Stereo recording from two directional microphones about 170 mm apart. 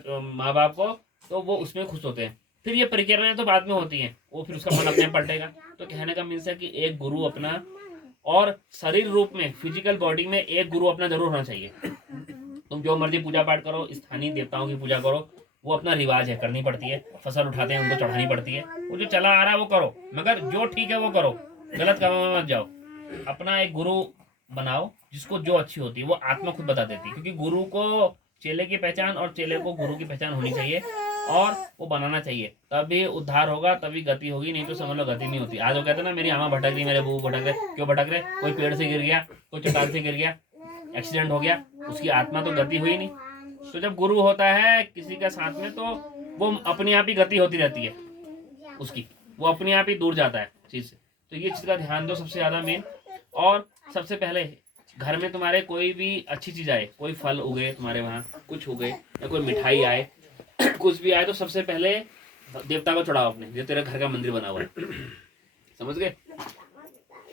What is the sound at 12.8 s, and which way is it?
Speech, 25° right (ahead or behind).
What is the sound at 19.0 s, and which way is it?
A man's voice, 50° right (ahead or behind).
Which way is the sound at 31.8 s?
40° right (ahead or behind).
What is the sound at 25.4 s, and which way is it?
Speech, 45° right (ahead or behind).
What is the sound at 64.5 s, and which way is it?
Speech, centre (ahead or behind).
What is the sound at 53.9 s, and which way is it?
Speech, 20° right (ahead or behind).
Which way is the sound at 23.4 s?
45° right (ahead or behind).